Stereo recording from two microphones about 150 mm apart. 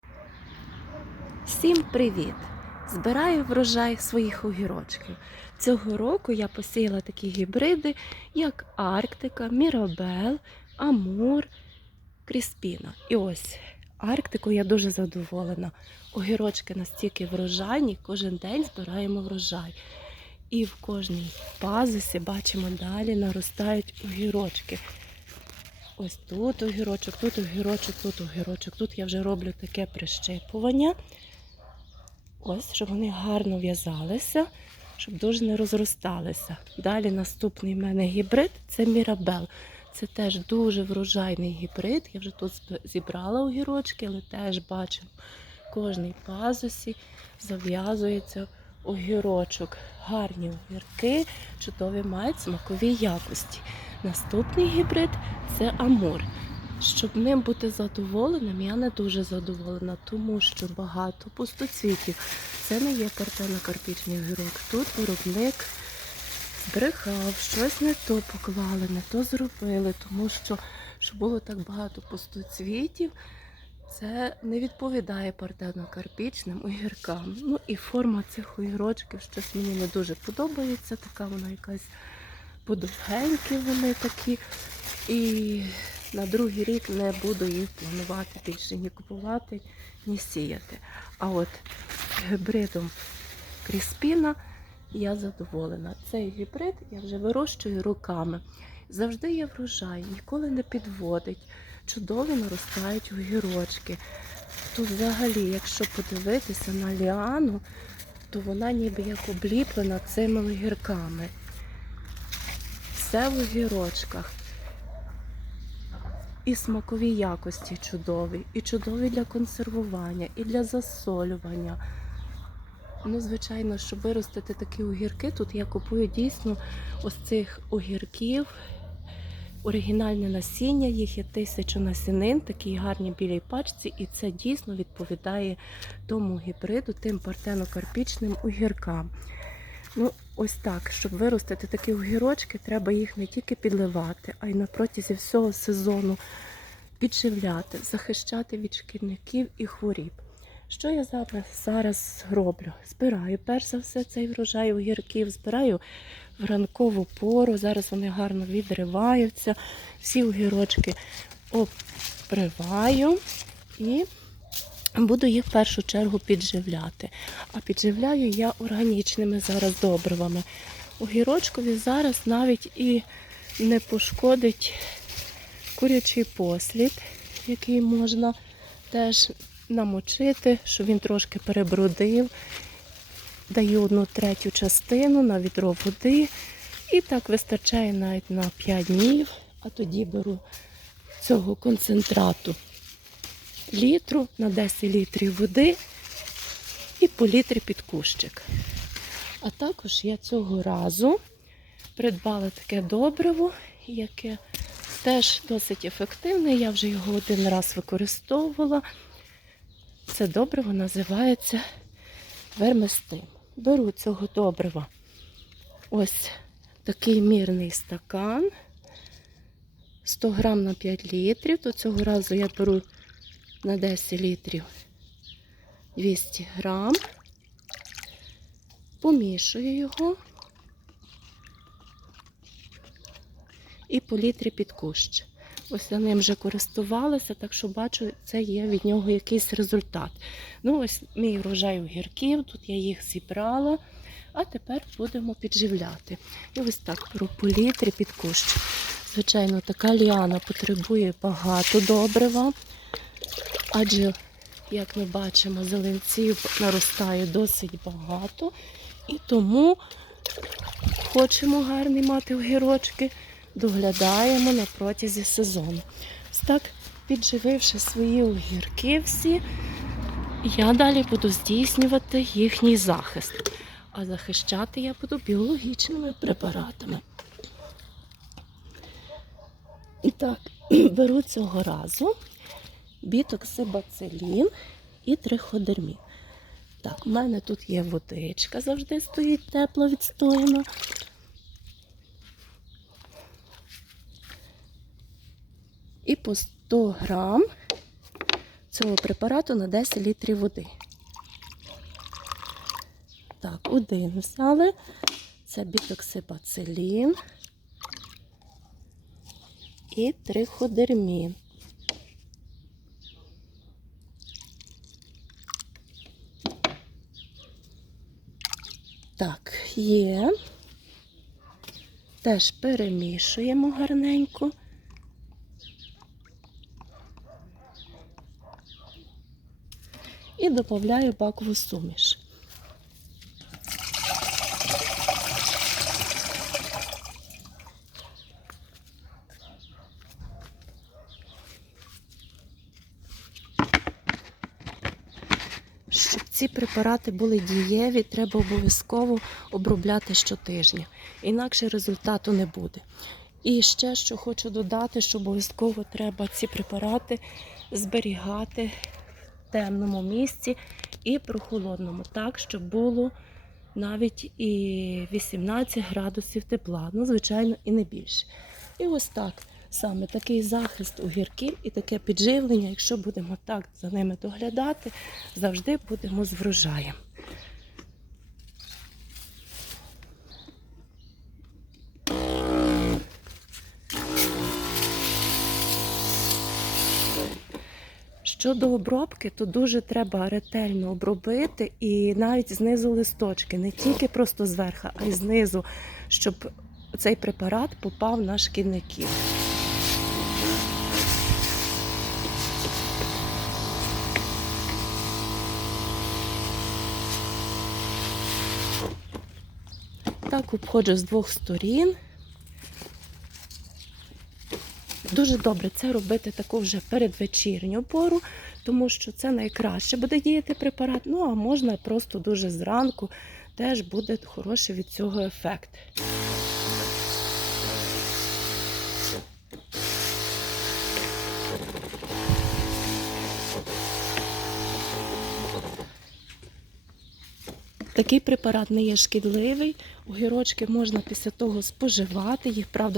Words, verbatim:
Всім привіт! Збираю врожай своїх огірочків. Цього року я посіяла такі гібриди, як Арктика, Мірабель, Амур, Кріспіна. І ось Арктику я дуже задоволена. Огірочки настільки врожайні, кожен день збираємо врожай. І в кожній пазусі, бачимо, далі наростають огірочки. Ось тут огірочок, тут огірочок, тут огірочок. Тут я вже роблю таке прищипування. Ось, щоб вони гарно в'язалися, щоб дуже не розросталися. Далі наступний в мене гібрид – це Мірабель. Це теж дуже врожайний гібрид. Я вже тут зібрала огірочки, але теж бачимо, в кожній пазусі зав'язується огірочок. Гарні огірки, чудові, мають смакові якості. Наступний гібрид – це Амур. Щоб ним бути задоволеним, я не дуже задоволена, тому що багато пустоцвітів. Це не є картонно-карпічний огірок. Тут виробник збрехав, щось не то поклали, не то зробили, тому що, що було так багато пустоцвітів, це не відповідає партено-карпічним огіркам. Ну і форма цих огірочків щось мені не дуже подобається, така вона якась подовгенькі вони такі. І на другий рік не буду їх планувати більше ні купувати, ні сіяти. А от гібридом Кріспіна я задоволена. Цей гібрид я вже вирощую роками. Завжди є врожай, ніколи не підводить. Чудово наростають огірочки. Тут взагалі, якщо подивитися на ліану, то вона ніби як обліплена цими огірками. Все в огірочках. І смакові якості чудові, і чудові для консервування, і для засолювання. Ну, звичайно, щоб виростити такі огірки, тут я купую дійсно ось цих огірків, оригінальне насіння, їх є тисячу насінин, такі гарні білій пачці, і це дійсно відповідає тому гібриду, тим партено-карпічним огіркам. Ну, ось так, щоб виростити такі огірочки, треба їх не тільки підливати, а й на протязі всього сезону підживляти, захищати від шкідників і хворіб. Що я зараз, зараз роблю? Збираю, перш за все, цей врожай огірків, збираю в ранкову пору, зараз вони гарно відриваються, всі огірочки обриваю і буду їх в першу чергу підживляти. А підживляю я органічними зараз добривами. Огірочкові зараз навіть і не пошкодить курячий послід, який можна теж намочити, щоб він трошки перебродив. Даю одну третю частину на відро води. І так вистачає навіть на п'ять днів. А тоді беру цього концентрату літру на десять літрів води і по літрі під кущик. А також я цього разу придбала таке добриво, яке теж досить ефективне. Я вже його один раз використовувала. Це добриво називається вермистим. Беру цього добрива ось такий мірний стакан, сто грам на п'ять літрів. То цього разу я беру на десять літрів двісті грам. Помішую його І по літрі під кущ. Ось я ним вже користувалася, так що бачу, це є від нього якийсь результат. Ну ось мій врожай огірків, тут я їх зібрала, а тепер будемо підживляти. І ось так по літрі під кущ. Звичайно, така ліана потребує багато добрива, адже, як ми бачимо, зеленців наростає досить багато. І тому хочемо гарні мати огірочки, доглядаємо на протязі сезону. Ось так, піджививши свої огірки всі, я далі буду здійснювати їхній захист. А захищати я буду біологічними препаратами. І так, беру цього разу бітоксибацилін і триходермін. Так, у мене тут є водичка, завжди стоїть тепла, відстояна. І по сто грам цього препарату на десять літрів води. Так, один взяли. Це бітоксибацилін і триходермін. Так, є. Теж перемішуємо гарненько. І додаю бакову суміш. Щоб ці препарати були дієві, треба обов'язково обробляти щотижня. Інакше результату не буде. І ще, що хочу додати, що обов'язково треба ці препарати зберігати в темному місці і прохолодному, так, щоб було навіть і вісімнадцять градусів тепла, ну, звичайно, і не більше. І ось так, саме такий захист огірків і таке підживлення, якщо будемо так за ними доглядати, завжди будемо з врожаєм. Щодо обробки, то дуже треба ретельно обробити і навіть знизу листочки, не тільки просто зверху, а й знизу, щоб цей препарат попав на шкідників. Так обходжу з двох сторін. Дуже добре це робити таку вже передвечірню пору, тому що це найкраще буде діяти препарат, ну а можна просто дуже зранку, теж буде хороший від цього ефект. Такий препарат не є шкідливий, огірочки можна після того споживати, їх, правда,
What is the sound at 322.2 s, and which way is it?
A woman's voice, 30° right (ahead or behind).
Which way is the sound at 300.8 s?
15° right (ahead or behind).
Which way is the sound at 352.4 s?
35° right (ahead or behind).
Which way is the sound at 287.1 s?
30° right (ahead or behind).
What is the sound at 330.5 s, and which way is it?
Speech, 40° right (ahead or behind).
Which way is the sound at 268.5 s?
20° right (ahead or behind).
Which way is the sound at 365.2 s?
10° right (ahead or behind).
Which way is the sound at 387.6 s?
5° right (ahead or behind).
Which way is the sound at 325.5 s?
75° right (ahead or behind).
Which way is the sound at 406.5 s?
5° right (ahead or behind).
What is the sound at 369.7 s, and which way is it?
Speech, 50° right (ahead or behind).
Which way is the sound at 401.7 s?
15° left (ahead or behind).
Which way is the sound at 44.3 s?
5° right (ahead or behind).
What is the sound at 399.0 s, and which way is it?
Music, 15° right (ahead or behind).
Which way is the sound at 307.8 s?
10° right (ahead or behind).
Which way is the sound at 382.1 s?
15° left (ahead or behind).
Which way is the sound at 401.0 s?
15° right (ahead or behind).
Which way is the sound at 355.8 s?
5° right (ahead or behind).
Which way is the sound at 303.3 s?
35° right (ahead or behind).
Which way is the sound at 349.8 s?
30° right (ahead or behind).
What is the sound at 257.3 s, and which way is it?
Speech, 50° right (ahead or behind).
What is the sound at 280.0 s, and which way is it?
Speech, 45° right (ahead or behind).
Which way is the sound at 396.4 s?
15° right (ahead or behind).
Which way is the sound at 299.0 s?
25° right (ahead or behind).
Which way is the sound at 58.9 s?
15° left (ahead or behind).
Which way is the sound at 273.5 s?
Centre (ahead or behind).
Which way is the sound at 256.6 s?
15° right (ahead or behind).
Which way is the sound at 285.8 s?
35° right (ahead or behind).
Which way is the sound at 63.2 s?
Centre (ahead or behind).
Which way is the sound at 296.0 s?
25° right (ahead or behind).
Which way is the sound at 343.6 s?
Centre (ahead or behind).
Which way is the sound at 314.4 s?
25° right (ahead or behind).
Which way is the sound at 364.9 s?
5° left (ahead or behind).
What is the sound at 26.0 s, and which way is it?
Speech, 5° right (ahead or behind).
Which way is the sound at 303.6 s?
40° right (ahead or behind).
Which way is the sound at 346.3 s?
25° right (ahead or behind).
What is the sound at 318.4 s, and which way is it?
Water, 10° right (ahead or behind).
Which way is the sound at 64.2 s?
10° left (ahead or behind).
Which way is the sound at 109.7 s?
Centre (ahead or behind).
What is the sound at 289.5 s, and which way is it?
Speech, 40° right (ahead or behind).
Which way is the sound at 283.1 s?
40° right (ahead or behind).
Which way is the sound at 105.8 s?
15° left (ahead or behind).